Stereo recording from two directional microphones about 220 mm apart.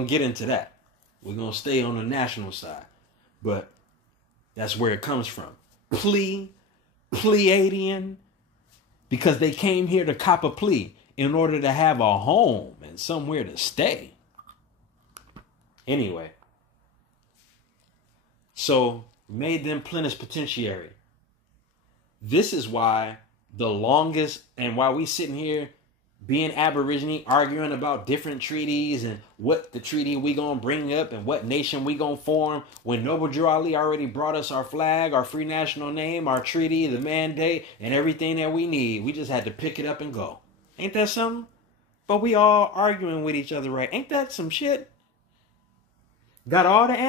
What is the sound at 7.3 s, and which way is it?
Speech, 25° left (ahead or behind).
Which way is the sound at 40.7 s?
25° left (ahead or behind).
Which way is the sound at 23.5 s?
20° left (ahead or behind).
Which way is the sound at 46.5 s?
15° left (ahead or behind).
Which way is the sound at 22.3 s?
25° left (ahead or behind).